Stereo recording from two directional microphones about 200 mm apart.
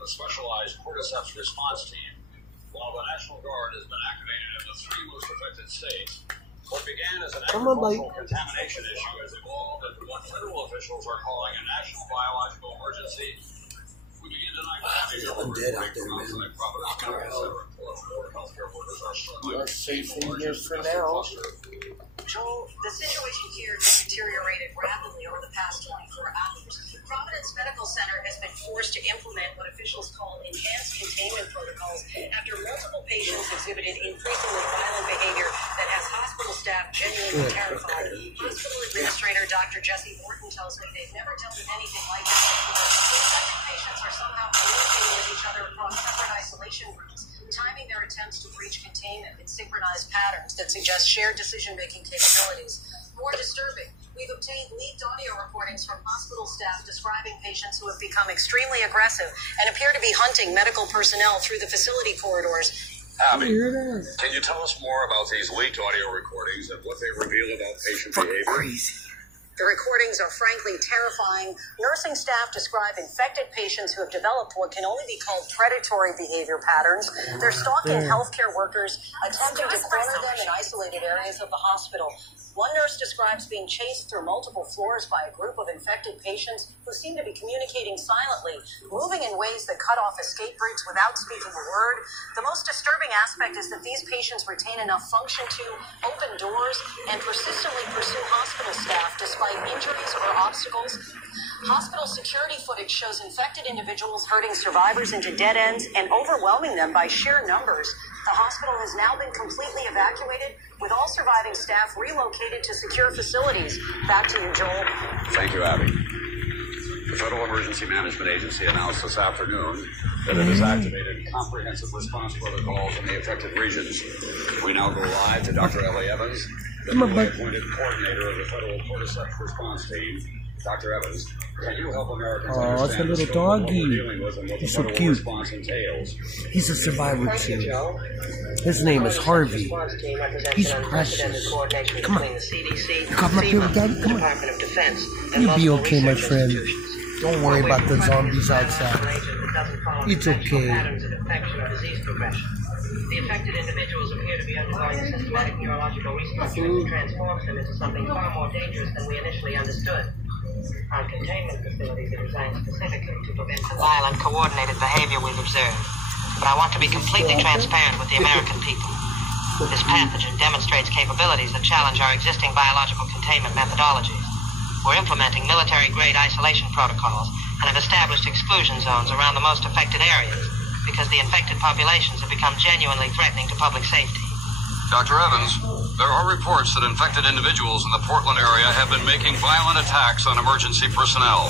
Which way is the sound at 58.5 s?
55° right (ahead or behind).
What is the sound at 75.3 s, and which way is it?
Speech, 10° right (ahead or behind).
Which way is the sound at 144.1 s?
50° right (ahead or behind).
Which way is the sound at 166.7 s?
35° right (ahead or behind).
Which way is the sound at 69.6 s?
55° right (ahead or behind).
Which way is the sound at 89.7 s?
5° right (ahead or behind).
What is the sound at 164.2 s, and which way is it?
Speech, 5° right (ahead or behind).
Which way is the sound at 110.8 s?
35° right (ahead or behind).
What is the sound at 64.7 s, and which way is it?
Speech, 30° right (ahead or behind).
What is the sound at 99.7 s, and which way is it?
Speech, centre (ahead or behind).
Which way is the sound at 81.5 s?
30° right (ahead or behind).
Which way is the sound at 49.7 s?
45° right (ahead or behind).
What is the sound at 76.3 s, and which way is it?
A woman's voice, 25° right (ahead or behind).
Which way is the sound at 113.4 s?
20° right (ahead or behind).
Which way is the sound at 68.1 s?
5° right (ahead or behind).